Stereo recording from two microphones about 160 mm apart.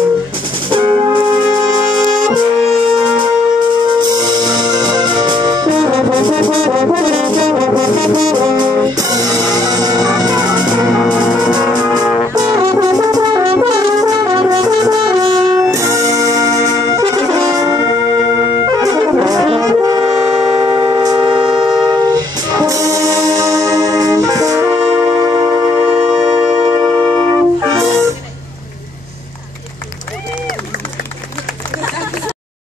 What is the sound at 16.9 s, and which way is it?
Music, 20° right (ahead or behind).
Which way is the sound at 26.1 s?
5° right (ahead or behind).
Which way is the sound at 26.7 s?
25° right (ahead or behind).